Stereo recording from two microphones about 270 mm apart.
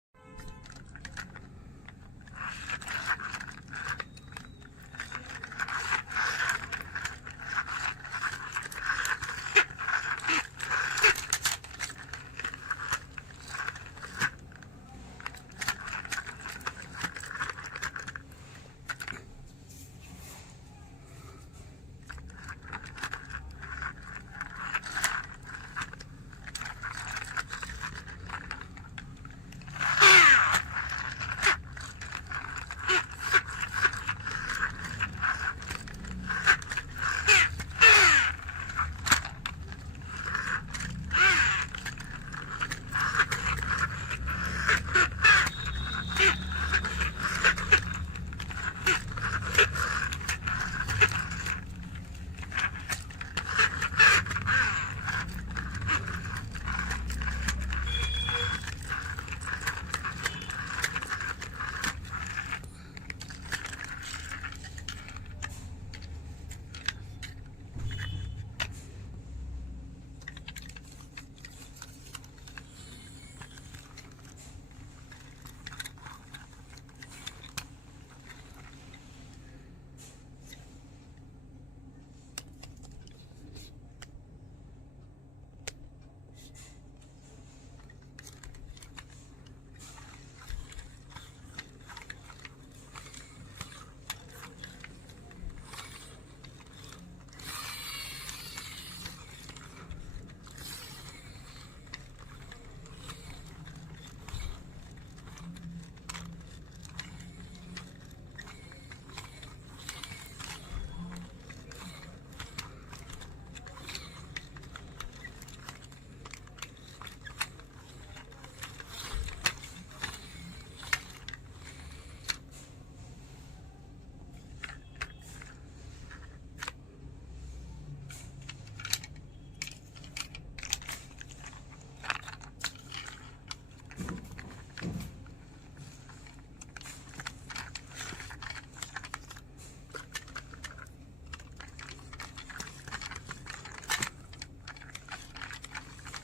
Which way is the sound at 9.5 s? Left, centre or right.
Centre.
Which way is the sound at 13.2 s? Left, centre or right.
Centre.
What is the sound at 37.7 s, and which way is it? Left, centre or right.
Caw, centre.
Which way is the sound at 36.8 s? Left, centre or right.
Centre.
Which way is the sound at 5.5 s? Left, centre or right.
Centre.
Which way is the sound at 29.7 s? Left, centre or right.
Centre.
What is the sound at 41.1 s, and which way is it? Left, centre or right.
Crow, centre.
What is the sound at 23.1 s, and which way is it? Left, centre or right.
Scrape, centre.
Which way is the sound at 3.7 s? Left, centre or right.
Centre.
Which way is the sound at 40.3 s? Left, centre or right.
Centre.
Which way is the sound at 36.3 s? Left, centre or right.
Centre.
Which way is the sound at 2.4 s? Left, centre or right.
Centre.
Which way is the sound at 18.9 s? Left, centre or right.
Centre.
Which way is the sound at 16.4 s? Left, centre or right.
Centre.